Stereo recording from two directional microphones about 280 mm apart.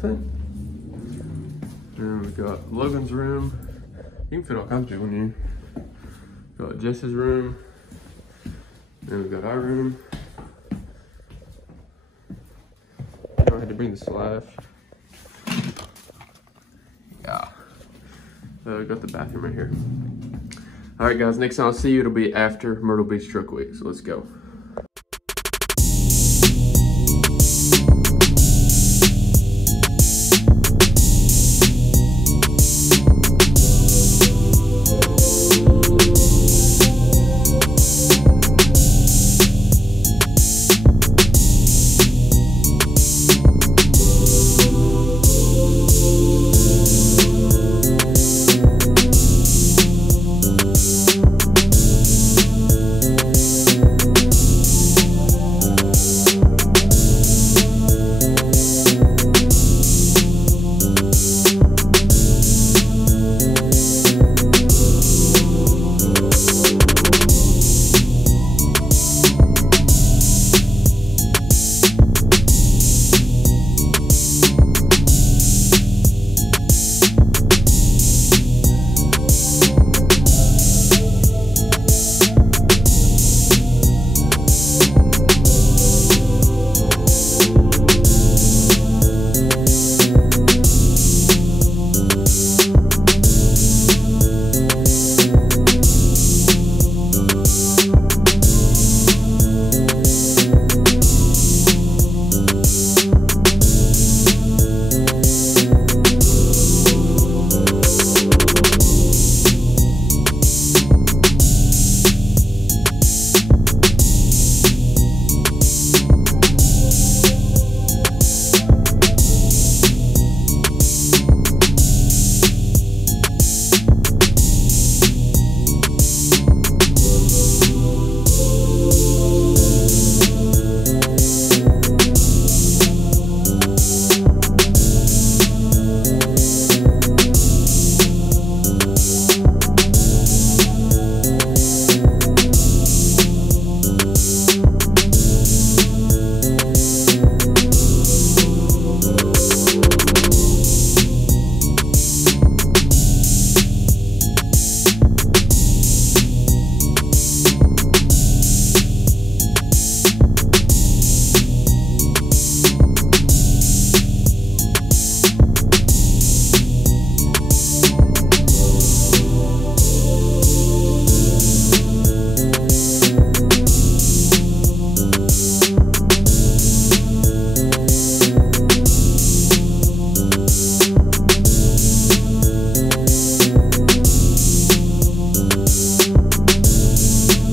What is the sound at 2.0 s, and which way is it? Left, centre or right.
Music, left.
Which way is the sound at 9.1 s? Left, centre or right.
Left.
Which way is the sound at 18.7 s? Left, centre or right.
Centre.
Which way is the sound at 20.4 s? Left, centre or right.
Centre.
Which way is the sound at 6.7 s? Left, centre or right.
Centre.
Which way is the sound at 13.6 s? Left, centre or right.
Centre.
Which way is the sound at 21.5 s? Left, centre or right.
Centre.